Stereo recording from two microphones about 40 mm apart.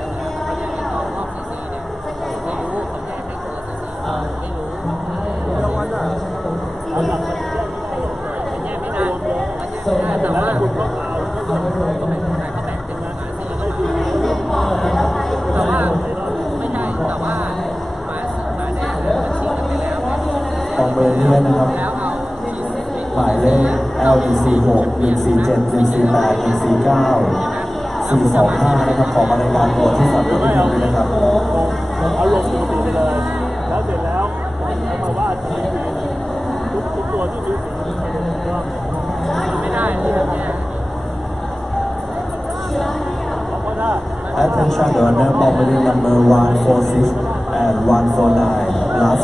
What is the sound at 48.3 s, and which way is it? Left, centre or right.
Music, centre.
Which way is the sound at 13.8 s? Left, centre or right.
Centre.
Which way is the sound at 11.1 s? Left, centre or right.
Centre.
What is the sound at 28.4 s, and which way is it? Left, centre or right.
Speech, centre.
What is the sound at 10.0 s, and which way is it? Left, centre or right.
Chatter, right.